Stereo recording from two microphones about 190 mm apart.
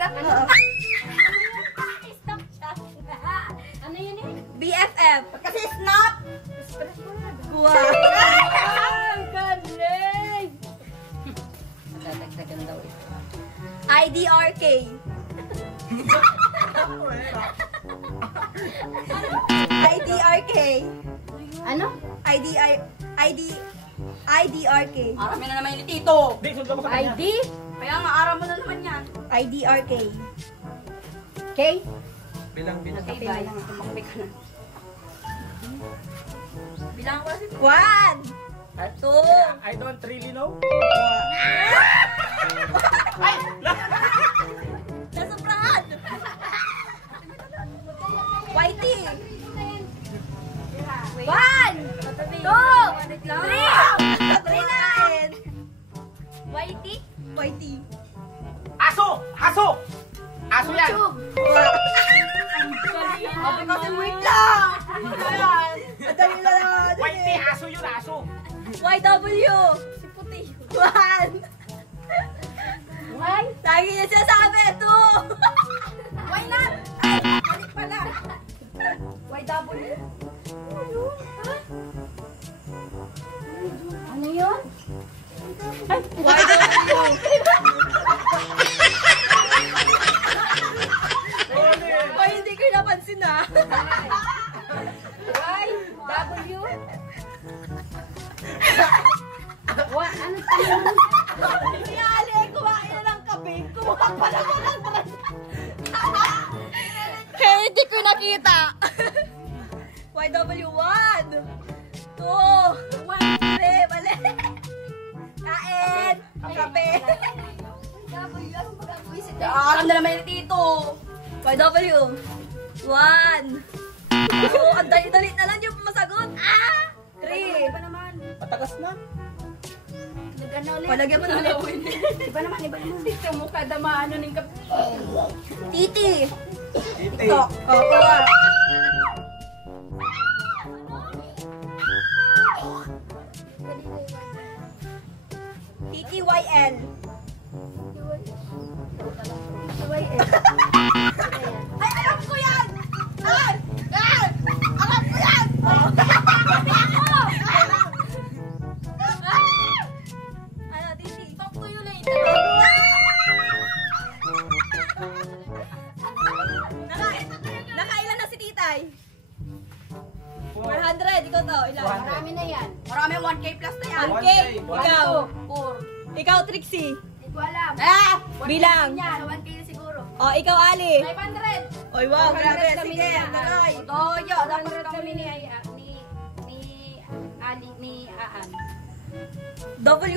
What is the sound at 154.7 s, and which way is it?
Dog, 20° right (ahead or behind).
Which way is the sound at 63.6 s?
5° left (ahead or behind).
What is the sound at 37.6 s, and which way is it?
A woman's voice, 60° right (ahead or behind).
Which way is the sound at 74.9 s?
60° right (ahead or behind).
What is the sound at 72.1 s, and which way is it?
Music, 60° right (ahead or behind).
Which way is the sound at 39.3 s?
15° right (ahead or behind).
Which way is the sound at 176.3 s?
40° right (ahead or behind).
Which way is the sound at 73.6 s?
60° right (ahead or behind).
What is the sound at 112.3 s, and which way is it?
Music, 60° right (ahead or behind).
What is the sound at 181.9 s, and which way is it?
Speech, 55° right (ahead or behind).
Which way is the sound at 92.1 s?
60° right (ahead or behind).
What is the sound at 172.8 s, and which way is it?
Speech, centre (ahead or behind).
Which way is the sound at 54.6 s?
60° right (ahead or behind).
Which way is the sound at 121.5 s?
60° right (ahead or behind).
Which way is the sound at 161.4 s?
15° right (ahead or behind).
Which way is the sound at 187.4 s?
10° right (ahead or behind).